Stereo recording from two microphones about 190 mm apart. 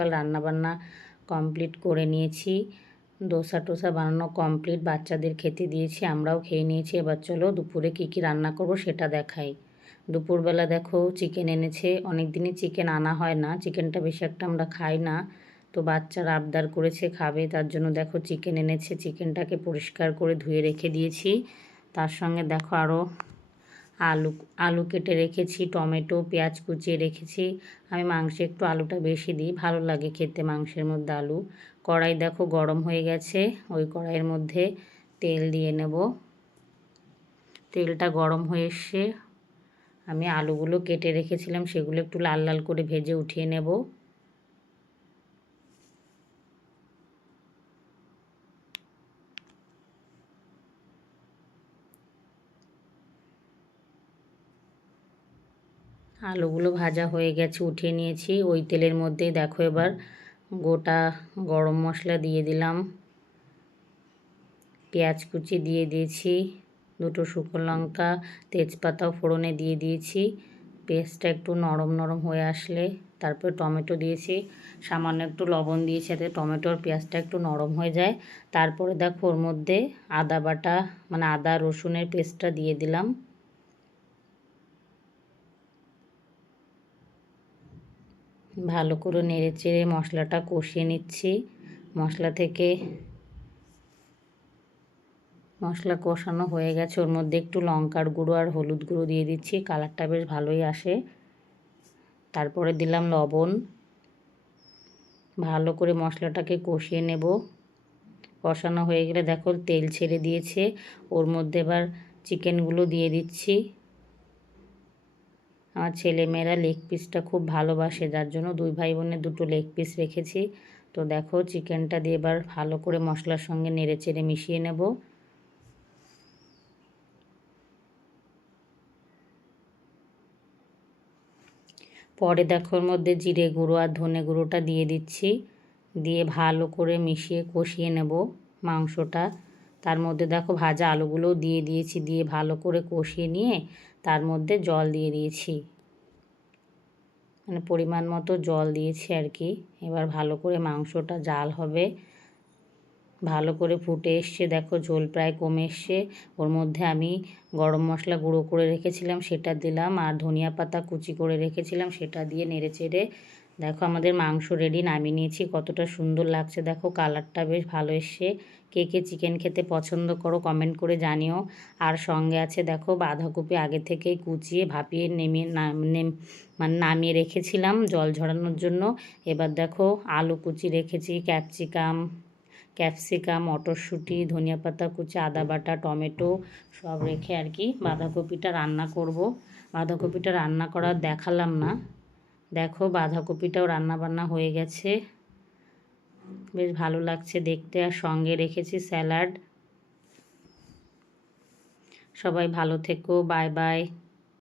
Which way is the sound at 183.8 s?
5° right (ahead or behind).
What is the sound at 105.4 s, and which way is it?
Speech, centre (ahead or behind).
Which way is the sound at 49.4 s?
20° right (ahead or behind).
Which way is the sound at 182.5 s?
Centre (ahead or behind).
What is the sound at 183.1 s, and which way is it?
A woman's voice, centre (ahead or behind).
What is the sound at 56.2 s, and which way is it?
Speech, 5° right (ahead or behind).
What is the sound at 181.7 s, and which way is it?
A woman's voice, 5° right (ahead or behind).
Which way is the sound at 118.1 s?
Centre (ahead or behind).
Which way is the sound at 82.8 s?
Centre (ahead or behind).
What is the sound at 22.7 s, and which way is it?
A woman's voice, 10° right (ahead or behind).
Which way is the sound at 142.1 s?
5° right (ahead or behind).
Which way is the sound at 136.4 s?
5° right (ahead or behind).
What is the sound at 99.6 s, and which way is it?
Speech, centre (ahead or behind).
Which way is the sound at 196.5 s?
5° left (ahead or behind).